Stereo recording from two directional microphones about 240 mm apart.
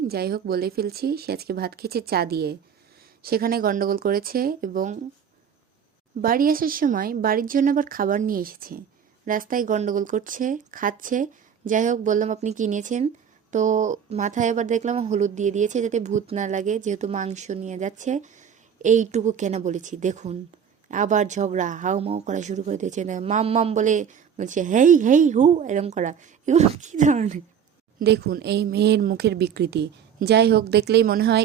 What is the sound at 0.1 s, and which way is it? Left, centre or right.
Speech, right.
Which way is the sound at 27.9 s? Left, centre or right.
Right.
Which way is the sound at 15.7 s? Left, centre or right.
Right.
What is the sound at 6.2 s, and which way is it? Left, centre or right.
Speech, right.